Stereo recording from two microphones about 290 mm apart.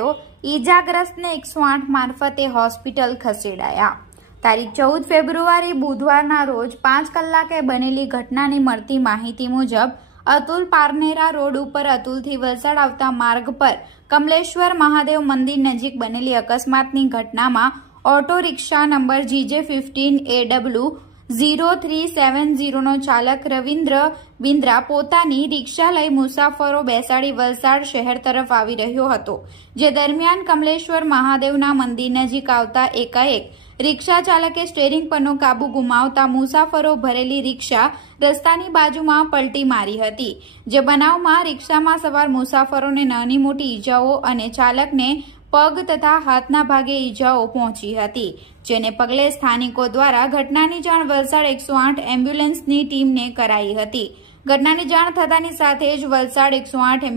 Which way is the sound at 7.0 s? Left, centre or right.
Centre.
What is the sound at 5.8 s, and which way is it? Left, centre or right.
A woman's voice, right.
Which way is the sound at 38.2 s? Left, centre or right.
Centre.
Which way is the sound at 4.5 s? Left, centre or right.
Centre.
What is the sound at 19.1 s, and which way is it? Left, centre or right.
A woman's voice, centre.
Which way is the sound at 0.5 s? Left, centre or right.
Centre.